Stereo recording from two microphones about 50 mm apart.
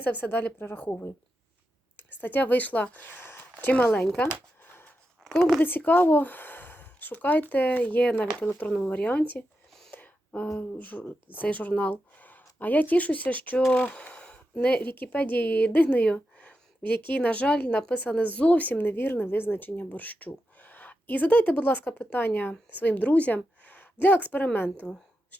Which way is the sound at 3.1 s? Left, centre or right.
Left.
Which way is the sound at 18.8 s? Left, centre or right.
Left.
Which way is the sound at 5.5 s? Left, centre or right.
Left.